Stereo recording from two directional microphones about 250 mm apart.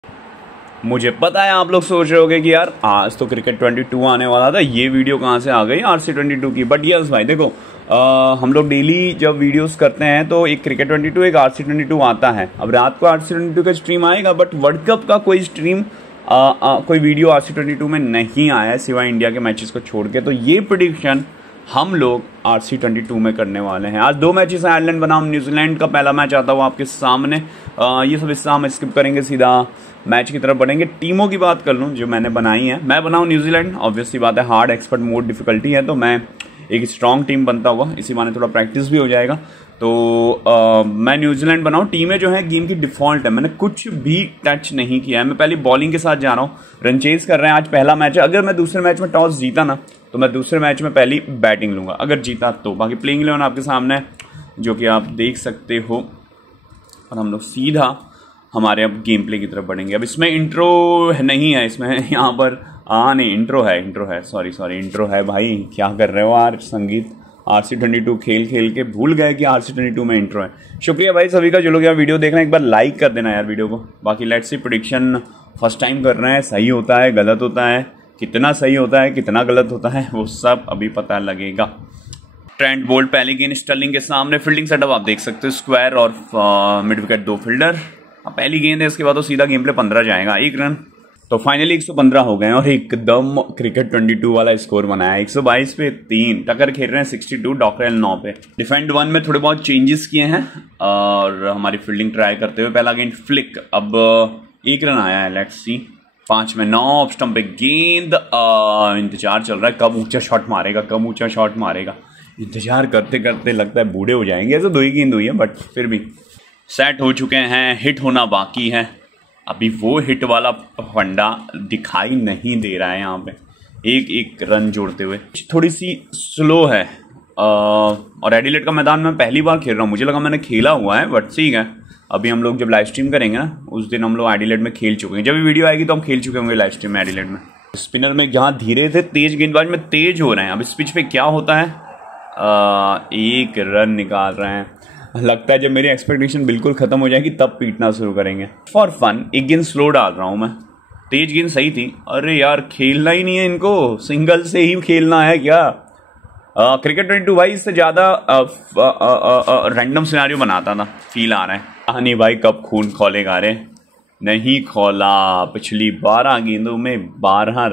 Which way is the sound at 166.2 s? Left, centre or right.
Centre.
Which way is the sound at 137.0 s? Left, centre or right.
Centre.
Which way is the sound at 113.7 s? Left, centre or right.
Right.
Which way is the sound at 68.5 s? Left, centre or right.
Centre.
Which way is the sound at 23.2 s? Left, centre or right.
Centre.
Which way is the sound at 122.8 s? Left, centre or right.
Centre.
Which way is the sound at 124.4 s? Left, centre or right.
Centre.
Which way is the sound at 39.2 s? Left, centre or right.
Centre.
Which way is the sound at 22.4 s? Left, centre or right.
Right.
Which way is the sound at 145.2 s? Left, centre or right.
Right.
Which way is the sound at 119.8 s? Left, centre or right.
Centre.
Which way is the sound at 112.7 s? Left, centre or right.
Right.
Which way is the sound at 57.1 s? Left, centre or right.
Centre.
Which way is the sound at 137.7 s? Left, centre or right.
Centre.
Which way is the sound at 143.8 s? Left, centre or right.
Centre.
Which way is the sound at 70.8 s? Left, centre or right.
Right.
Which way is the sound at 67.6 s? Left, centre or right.
Right.